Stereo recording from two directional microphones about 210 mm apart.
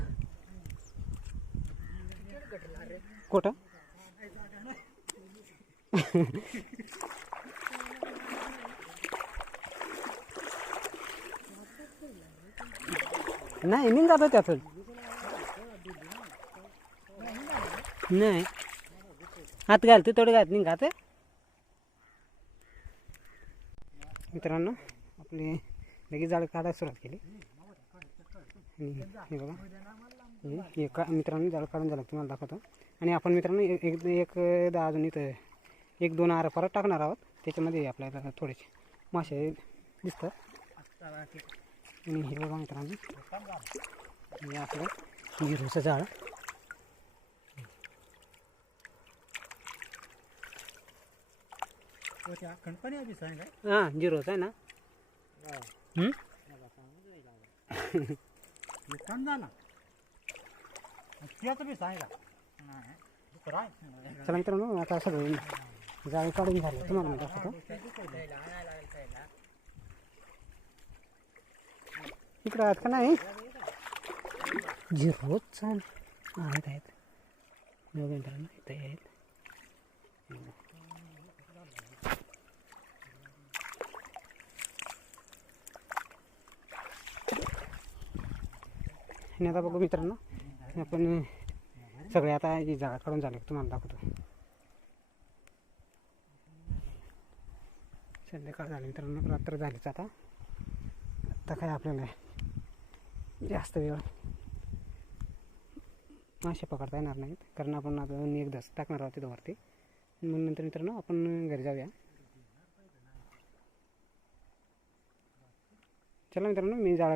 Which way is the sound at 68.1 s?
55° left (ahead or behind).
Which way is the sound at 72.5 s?
10° right (ahead or behind).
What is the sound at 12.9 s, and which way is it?
Boat, 15° left (ahead or behind).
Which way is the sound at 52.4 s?
50° left (ahead or behind).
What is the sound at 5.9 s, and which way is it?
Speech, centre (ahead or behind).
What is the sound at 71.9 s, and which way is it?
Boat, 5° left (ahead or behind).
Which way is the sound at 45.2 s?
20° left (ahead or behind).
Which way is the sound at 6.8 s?
15° left (ahead or behind).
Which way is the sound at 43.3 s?
15° left (ahead or behind).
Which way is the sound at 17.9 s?
10° right (ahead or behind).